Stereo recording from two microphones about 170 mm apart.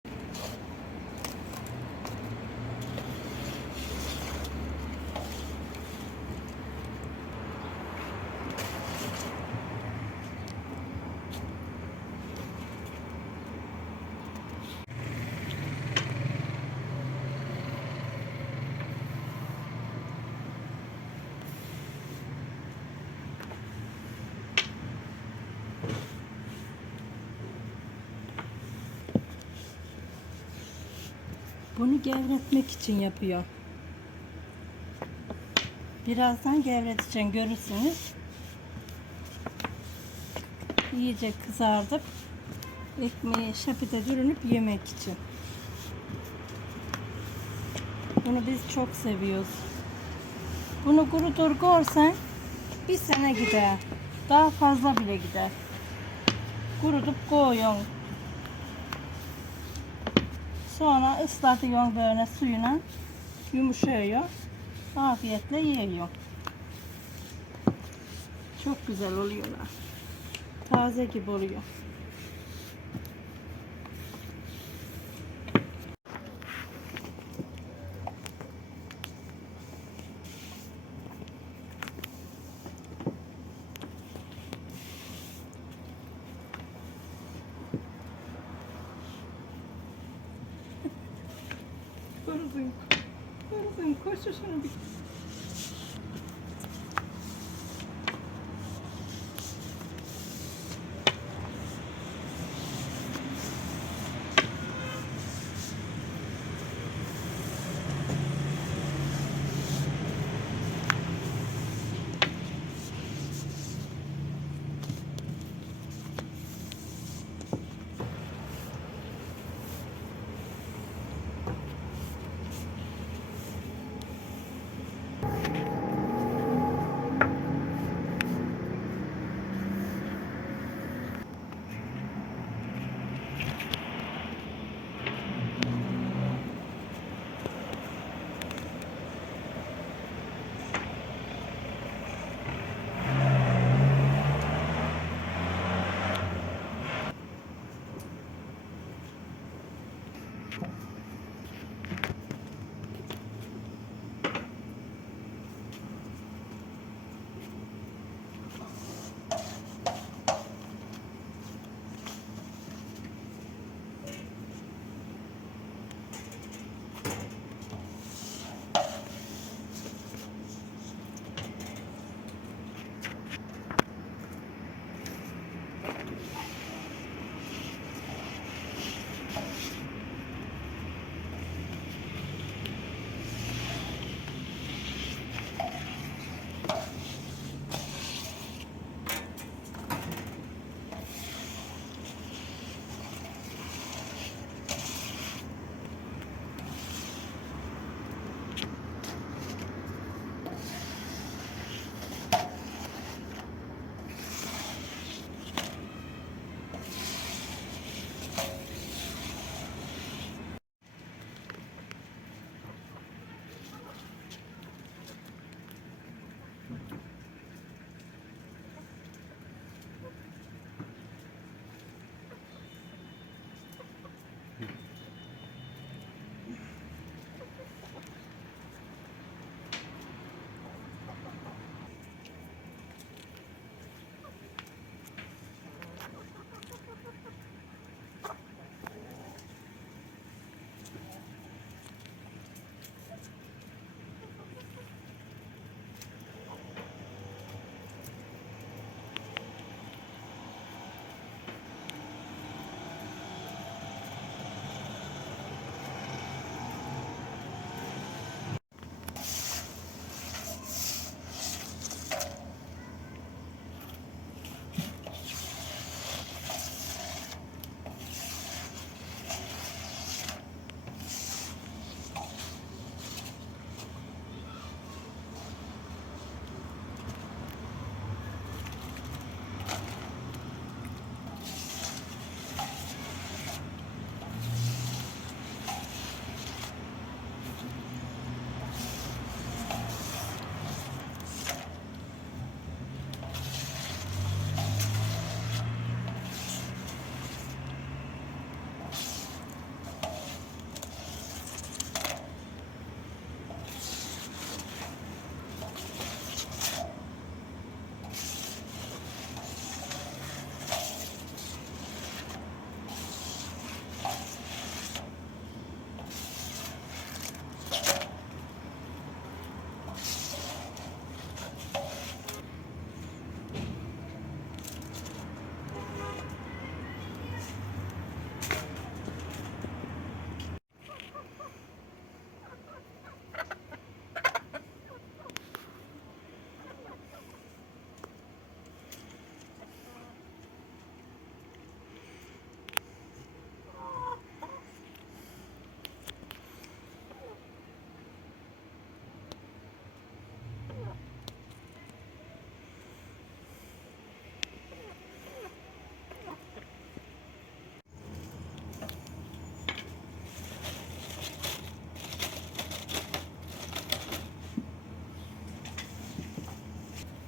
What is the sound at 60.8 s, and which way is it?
A woman's voice, 35° left (ahead or behind).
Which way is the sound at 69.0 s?
20° left (ahead or behind).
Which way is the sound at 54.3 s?
20° left (ahead or behind).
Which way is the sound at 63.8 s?
45° left (ahead or behind).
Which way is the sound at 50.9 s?
30° left (ahead or behind).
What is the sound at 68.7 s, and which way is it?
Speech, 35° left (ahead or behind).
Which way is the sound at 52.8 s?
45° left (ahead or behind).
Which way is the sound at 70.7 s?
40° left (ahead or behind).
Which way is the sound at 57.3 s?
30° left (ahead or behind).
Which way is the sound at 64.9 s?
30° left (ahead or behind).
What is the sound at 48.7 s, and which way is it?
Speech, 35° left (ahead or behind).